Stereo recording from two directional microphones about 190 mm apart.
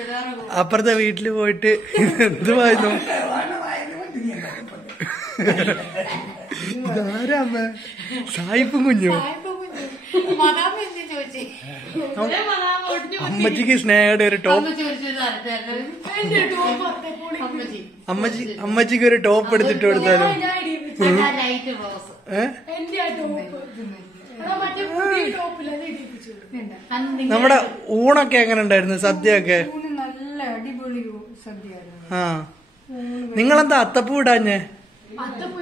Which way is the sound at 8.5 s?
Centre (ahead or behind).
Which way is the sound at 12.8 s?
25° left (ahead or behind).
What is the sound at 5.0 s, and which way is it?
Chuckle, 10° left (ahead or behind).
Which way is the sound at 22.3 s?
Centre (ahead or behind).